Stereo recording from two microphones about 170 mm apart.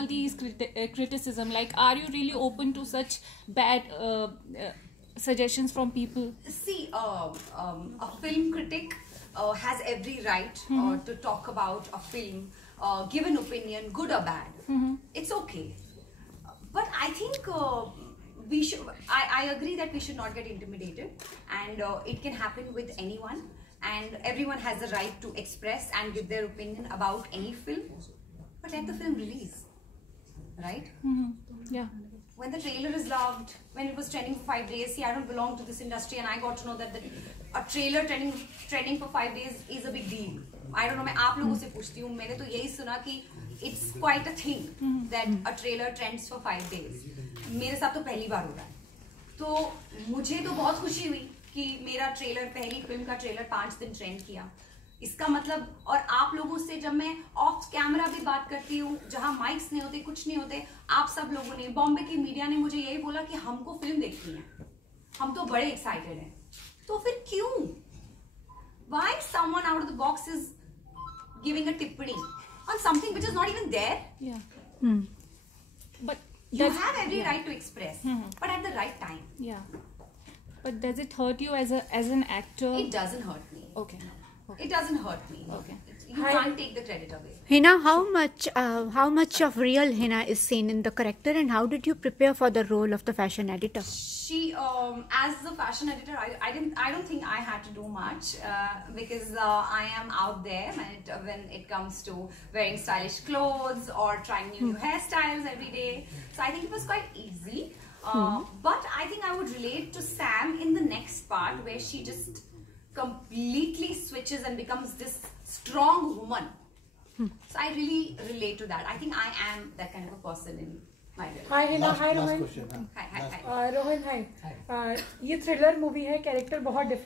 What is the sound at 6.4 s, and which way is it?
A woman's voice, 5° right (ahead or behind).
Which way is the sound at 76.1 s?
40° left (ahead or behind).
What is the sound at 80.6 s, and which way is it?
A woman's voice, 45° left (ahead or behind).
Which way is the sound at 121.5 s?
20° right (ahead or behind).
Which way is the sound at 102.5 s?
10° right (ahead or behind).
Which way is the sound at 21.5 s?
10° right (ahead or behind).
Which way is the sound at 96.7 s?
10° right (ahead or behind).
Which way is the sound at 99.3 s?
5° right (ahead or behind).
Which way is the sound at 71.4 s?
5° right (ahead or behind).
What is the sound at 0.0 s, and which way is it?
A woman's voice, 40° left (ahead or behind).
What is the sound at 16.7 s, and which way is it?
A woman's voice, 10° right (ahead or behind).